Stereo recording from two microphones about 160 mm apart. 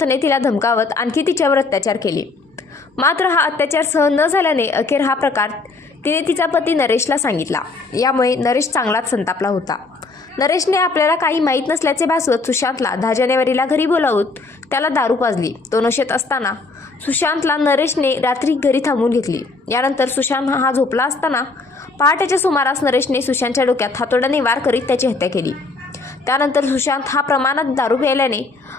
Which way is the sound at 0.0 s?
15° left (ahead or behind).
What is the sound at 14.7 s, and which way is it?
A woman's voice, 15° left (ahead or behind).